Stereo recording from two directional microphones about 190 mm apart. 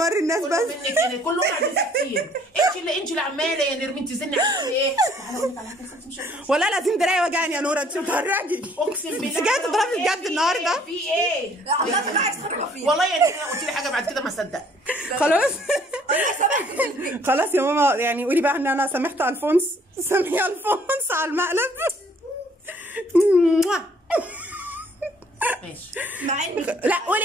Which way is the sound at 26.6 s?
10° right (ahead or behind).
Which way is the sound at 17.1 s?
10° right (ahead or behind).